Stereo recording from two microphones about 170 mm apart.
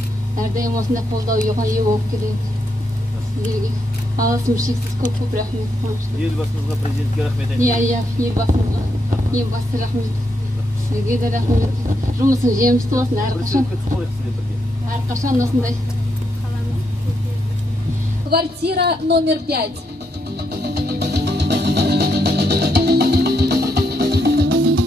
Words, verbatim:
әрдайым осындай қолдау ие болып келеді. Сіздерге алғысым шексіз, көп-көп рахмет. Елбасымызға, президентке рахмет айтыңыз. Иә, елбасымызға ең басты рахмет. Сізге де рахмет. Жұмысың жемісті болсын әрқашан. Әрқашан осындай. Квартира номер пять.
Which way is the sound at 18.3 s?
70° right (ahead or behind).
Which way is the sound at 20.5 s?
70° right (ahead or behind).